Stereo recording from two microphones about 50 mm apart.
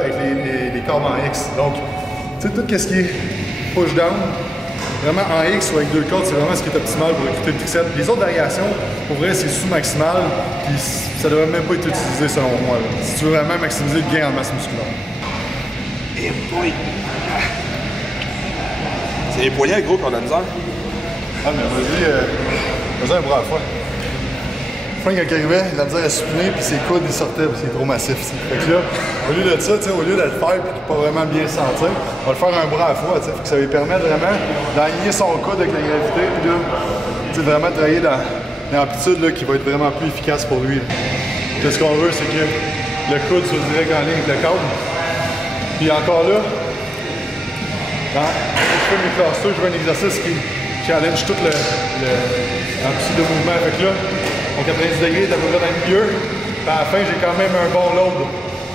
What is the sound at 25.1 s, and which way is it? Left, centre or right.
A man's voice, centre.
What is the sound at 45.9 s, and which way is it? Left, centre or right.
Speech, centre.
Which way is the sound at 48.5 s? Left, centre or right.
Centre.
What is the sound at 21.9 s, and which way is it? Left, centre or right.
A man's voice, centre.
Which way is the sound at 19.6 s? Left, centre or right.
Centre.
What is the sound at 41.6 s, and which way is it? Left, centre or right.
Speech, centre.